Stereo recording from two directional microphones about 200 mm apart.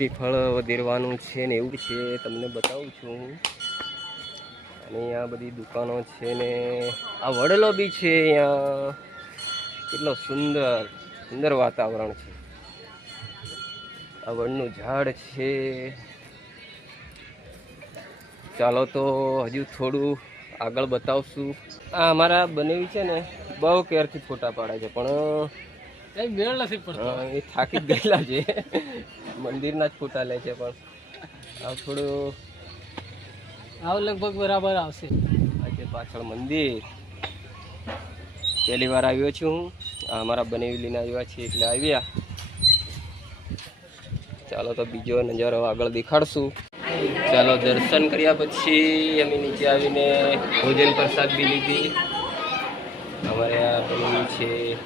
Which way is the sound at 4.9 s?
5° right (ahead or behind).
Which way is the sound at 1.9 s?
5° right (ahead or behind).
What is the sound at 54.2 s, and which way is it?
Speech, 10° left (ahead or behind).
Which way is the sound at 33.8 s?
25° left (ahead or behind).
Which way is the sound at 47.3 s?
5° left (ahead or behind).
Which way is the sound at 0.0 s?
10° left (ahead or behind).